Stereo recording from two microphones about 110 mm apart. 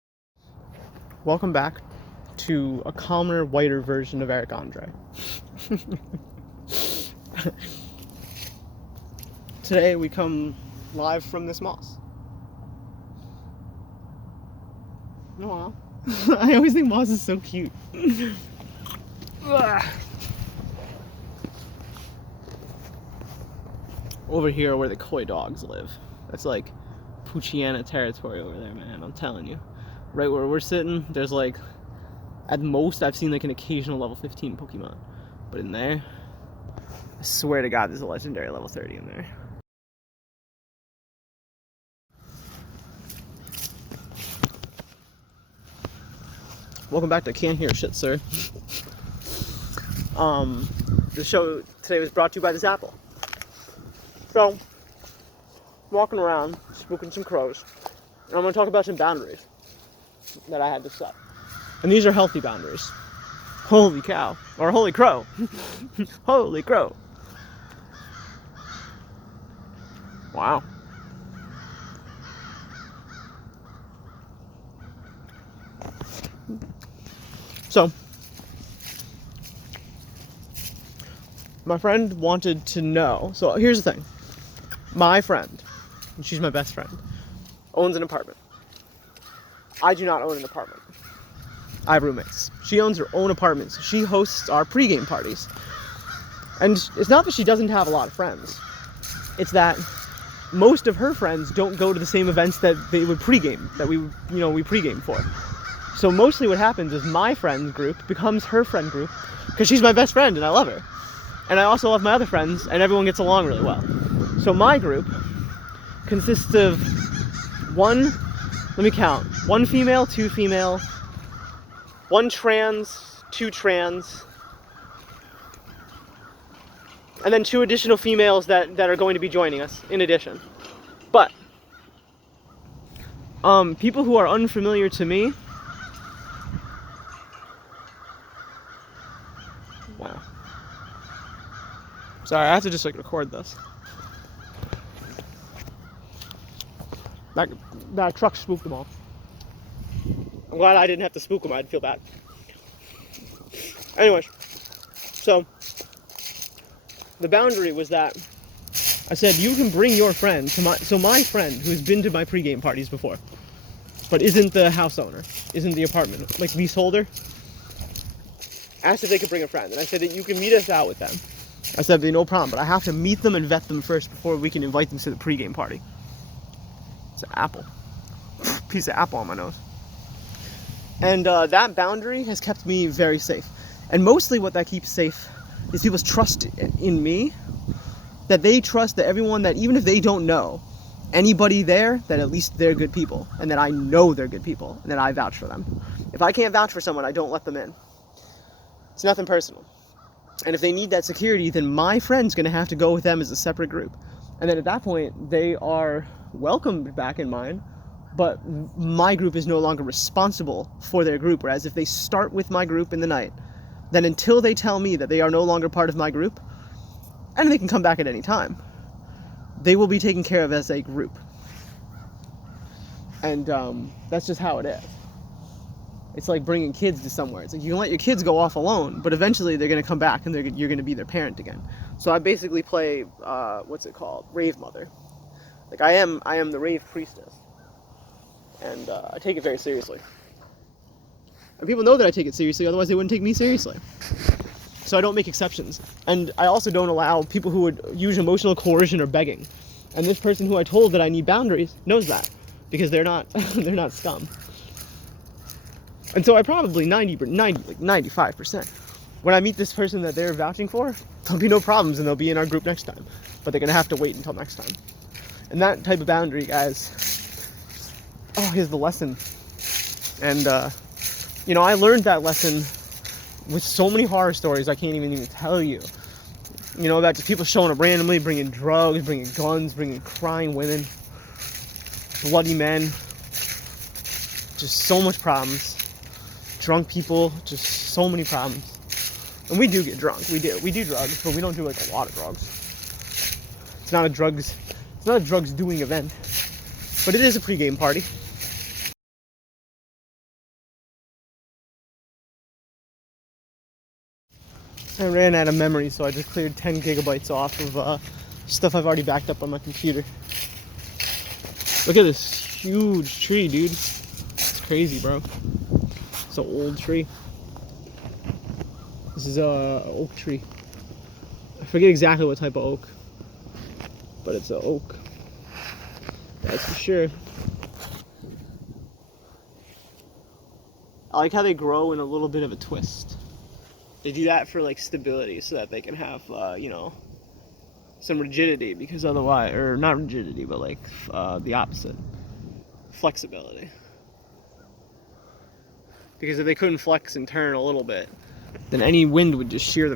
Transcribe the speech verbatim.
Welcome back to a calmer, whiter version of Eric Andre. Today we come live from this moss. Aww. I always think moss is so cute. Over here where the koi dogs live. That's like Poochyena territory over there, man, I'm telling you. Right where we're sitting, there's like, at most I've seen like an occasional level fifteen Pokemon. But in there, I swear to God there's a legendary level thirty in there. Welcome back to Can't Hear Shit, sir. Um, the show today was brought to you by this apple. So, walking around, spooking some crows, and I'm going to talk about some boundaries that I had to set. And these are healthy boundaries. Holy cow. Or holy crow. Holy crow. Wow. So, my friend wanted to know. So here's the thing. My friend, and she's my best friend, owns an apartment. I do not own an apartment. I have roommates. She owns her own apartment, so she hosts our pregame parties. And it's not that she doesn't have a lot of friends. It's that most of her friends don't go to the same events that they would pregame, that we, you know, we pregame for. So mostly what happens is my friend group becomes her friend group, because she's my best friend and I love her. And I also love my other friends, and everyone gets along really well. So my group consists of one, let me count, one female, two female, one trans, two trans, and then two additional females that, that are going to be joining us in addition. But, um, people who are unfamiliar to me, wow. Sorry, I have to just like record this. That, that truck spooked them all. I'm glad I didn't have to spook them. I'd feel bad. Anyways, so the boundary was that I said you can bring your friend to my. So my friend who's been to my pregame parties before, but isn't the house owner, isn't the apartment like leaseholder, asked if they could bring a friend, and I said that you can meet us out with them. I said no problem, but I have to meet them and vet them first before we can invite them to the pregame party. It's an apple. Piece of apple on my nose. And uh, that boundary has kept me very safe. And mostly what that keeps safe is people's trust in me, that they trust that everyone, that even if they don't know anybody there, that at least they're good people, and that I know they're good people, and that I vouch for them. If I can't vouch for someone, I don't let them in. It's nothing personal. And if they need that security, then my friend's going to have to go with them as a separate group. And then at that point, they are welcomed back in mine, but my group is no longer responsible for their group. Whereas if they start with my group in the night, then until they tell me that they are no longer part of my group, and they can come back at any time, they will be taken care of as a group. And um, that's just how it is. It's like bringing kids to somewhere. It's like you can let your kids go off alone, but eventually they're going to come back and they're, you're going to be their parent again. So I basically play, uh, what's it called? Rave mother. Like I am, I am the rave priestess. And uh, I take it very seriously. And people know that I take it seriously, otherwise they wouldn't take me seriously. So I don't make exceptions. And I also don't allow people who would use emotional coercion or begging. And this person who I told that I need boundaries knows that, because they're not they're not scum. And so I probably ninety, ninety, like ninety-five percent. When I meet this person that they're vouching for, there'll be no problems and they'll be in our group next time. But they're gonna have to wait until next time. And that type of boundary, guys, oh, here's the lesson. And uh, you know, I learned that lesson with so many horror stories I can't even even tell you. You know, about just people showing up randomly, bringing drugs, bringing guns, bringing crying women, bloody men, just so much problems. Drunk people, just so many problems. And we do get drunk, we do. We do drugs, but we don't do like a lot of drugs. It's not a drugs, it's not a drugs doing event, but it is a pregame party. I ran out of memory, so I just cleared ten gigabytes off of uh, stuff I've already backed up on my computer. Look at this huge tree, dude. It's crazy, bro. It's an old tree. This is a uh, oak tree. I forget exactly what type of oak, but it's an oak. That's for sure. I like how they grow in a little bit of a twist. They do that for like stability, so that they can have, uh, you know, some rigidity, because otherwise, or not rigidity, but like uh, the opposite, flexibility. Because if they couldn't flex and turn a little bit, then any wind would just shear them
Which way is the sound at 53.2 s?
25° left (ahead or behind).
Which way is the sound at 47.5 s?
40° left (ahead or behind).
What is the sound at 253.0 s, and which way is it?
Speech, 90° left.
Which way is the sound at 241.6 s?
45° left (ahead or behind).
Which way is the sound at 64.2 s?
5° left (ahead or behind).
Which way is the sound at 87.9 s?
35° left (ahead or behind).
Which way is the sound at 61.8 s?
55° left (ahead or behind).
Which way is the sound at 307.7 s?
30° left (ahead or behind).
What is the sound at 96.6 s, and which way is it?
Speech, 40° left (ahead or behind).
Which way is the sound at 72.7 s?
5° left (ahead or behind).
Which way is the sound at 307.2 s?
15° left (ahead or behind).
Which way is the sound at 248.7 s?
80° left.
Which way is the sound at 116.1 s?
10° right (ahead or behind).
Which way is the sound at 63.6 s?
35° left (ahead or behind).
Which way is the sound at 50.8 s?
20° left (ahead or behind).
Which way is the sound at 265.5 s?
30° left (ahead or behind).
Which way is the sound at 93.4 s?
30° left (ahead or behind).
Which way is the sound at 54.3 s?
40° left (ahead or behind).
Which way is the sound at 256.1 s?
90° left.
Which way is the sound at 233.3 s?
20° left (ahead or behind).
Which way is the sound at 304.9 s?
35° left (ahead or behind).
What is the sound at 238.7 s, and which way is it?
Speech, 45° left (ahead or behind).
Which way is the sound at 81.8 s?
20° left (ahead or behind).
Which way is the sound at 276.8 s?
30° left (ahead or behind).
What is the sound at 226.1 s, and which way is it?
Speech, 20° left (ahead or behind).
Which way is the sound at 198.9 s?
35° left (ahead or behind).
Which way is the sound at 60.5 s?
40° left (ahead or behind).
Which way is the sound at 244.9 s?
40° left (ahead or behind).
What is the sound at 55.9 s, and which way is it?
Speech, 35° left (ahead or behind).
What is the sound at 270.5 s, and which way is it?
Speech, 30° left (ahead or behind).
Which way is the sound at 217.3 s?
30° left (ahead or behind).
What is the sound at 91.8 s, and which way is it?
Speech, 30° left (ahead or behind).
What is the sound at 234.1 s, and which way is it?
Speech, 30° left (ahead or behind).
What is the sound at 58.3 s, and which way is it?
Speech, 45° left (ahead or behind).